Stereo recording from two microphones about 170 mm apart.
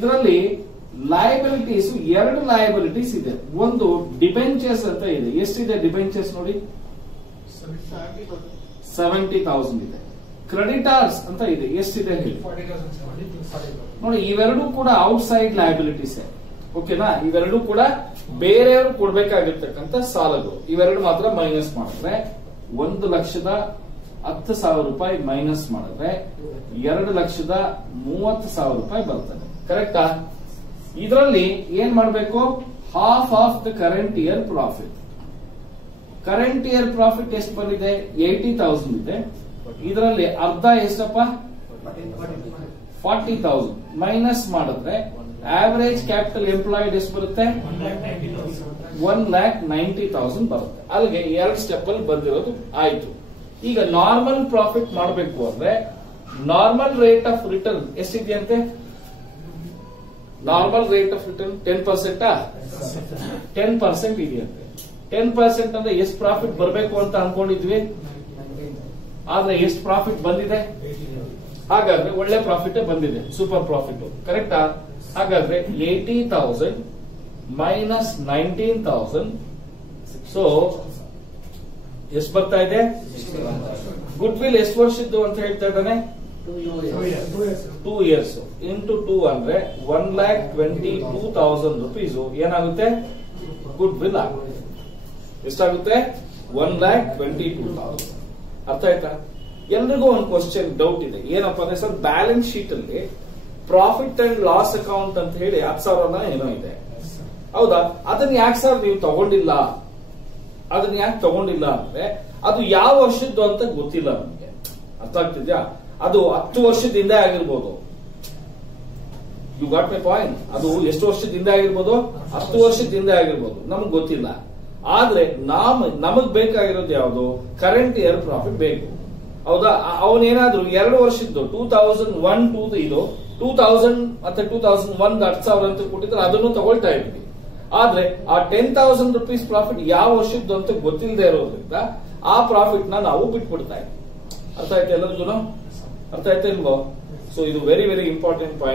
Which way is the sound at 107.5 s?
20° right (ahead or behind).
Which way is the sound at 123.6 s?
20° right (ahead or behind).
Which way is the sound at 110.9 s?
25° right (ahead or behind).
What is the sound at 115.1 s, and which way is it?
A man's voice, 20° right (ahead or behind).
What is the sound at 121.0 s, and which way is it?
A man's voice, 20° right (ahead or behind).